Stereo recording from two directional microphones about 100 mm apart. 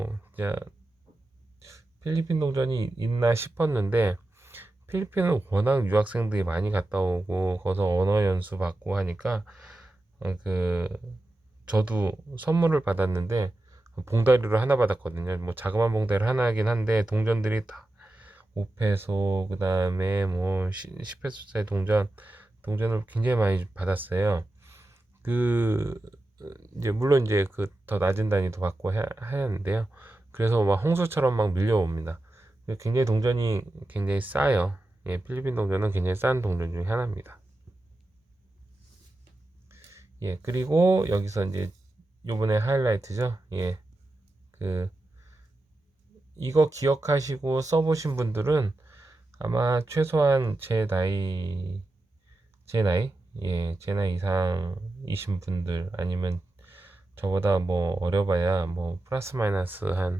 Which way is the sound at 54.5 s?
40° right (ahead or behind).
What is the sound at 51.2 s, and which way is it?
Speech, 50° right (ahead or behind).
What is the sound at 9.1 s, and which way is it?
Speech, 5° right (ahead or behind).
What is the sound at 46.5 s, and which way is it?
Speech, 35° right (ahead or behind).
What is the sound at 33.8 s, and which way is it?
Speech, 15° right (ahead or behind).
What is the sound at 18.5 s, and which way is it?
Speech, 25° right (ahead or behind).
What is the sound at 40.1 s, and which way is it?
Speech, 30° right (ahead or behind).